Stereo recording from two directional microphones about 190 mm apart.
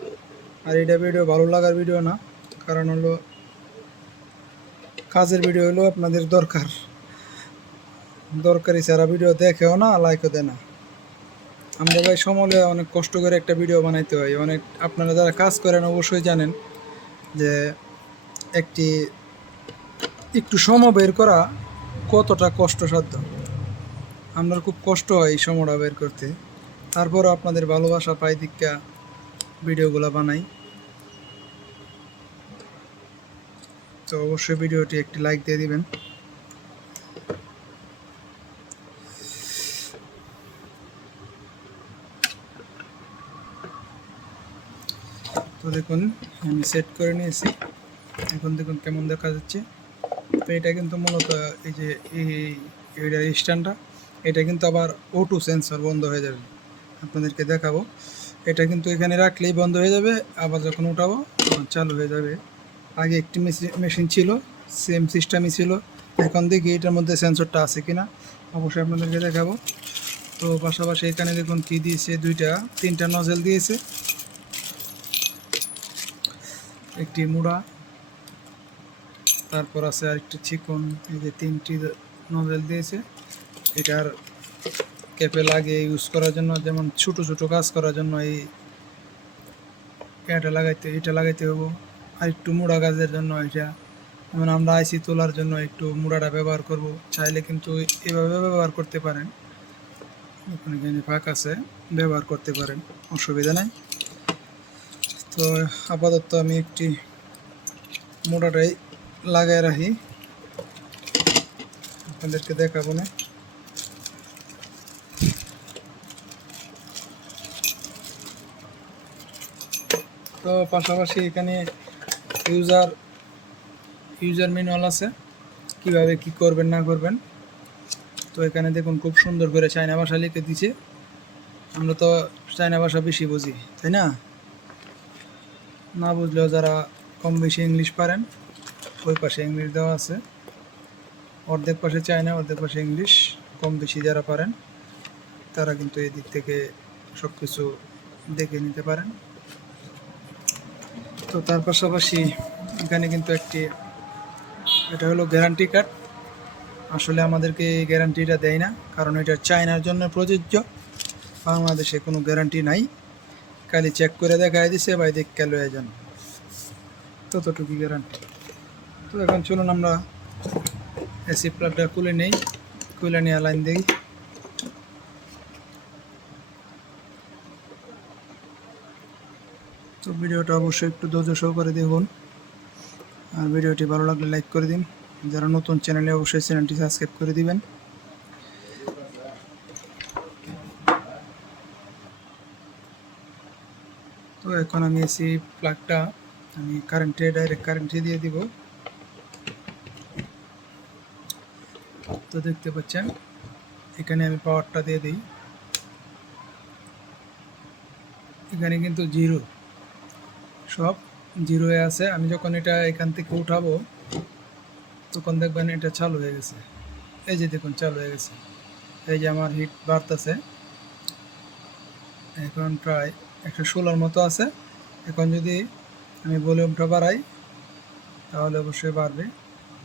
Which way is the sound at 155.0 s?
60° right (ahead or behind).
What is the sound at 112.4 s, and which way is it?
Speech, 60° right (ahead or behind).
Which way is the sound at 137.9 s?
65° right (ahead or behind).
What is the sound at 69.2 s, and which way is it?
Speech, 65° right (ahead or behind).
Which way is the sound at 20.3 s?
60° right (ahead or behind).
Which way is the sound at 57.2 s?
60° right (ahead or behind).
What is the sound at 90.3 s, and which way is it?
Speech, 55° right (ahead or behind).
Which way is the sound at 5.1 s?
60° right (ahead or behind).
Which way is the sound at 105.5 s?
60° right (ahead or behind).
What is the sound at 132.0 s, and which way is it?
Speech, 65° right (ahead or behind).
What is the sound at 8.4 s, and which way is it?
Speech, 60° right (ahead or behind).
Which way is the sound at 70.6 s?
60° right (ahead or behind).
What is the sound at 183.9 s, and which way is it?
Speech, 60° right (ahead or behind).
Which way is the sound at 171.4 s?
65° right (ahead or behind).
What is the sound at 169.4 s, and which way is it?
Speech, 65° right (ahead or behind).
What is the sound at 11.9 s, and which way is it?
Speech, 60° right (ahead or behind).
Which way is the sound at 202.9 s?
60° right (ahead or behind).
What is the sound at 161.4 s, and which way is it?
Speech, 55° right (ahead or behind).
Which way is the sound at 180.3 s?
55° right (ahead or behind).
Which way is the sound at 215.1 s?
55° right (ahead or behind).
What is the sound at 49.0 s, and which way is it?
Speech, 60° right (ahead or behind).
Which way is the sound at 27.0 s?
65° right (ahead or behind).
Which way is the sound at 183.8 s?
60° right (ahead or behind).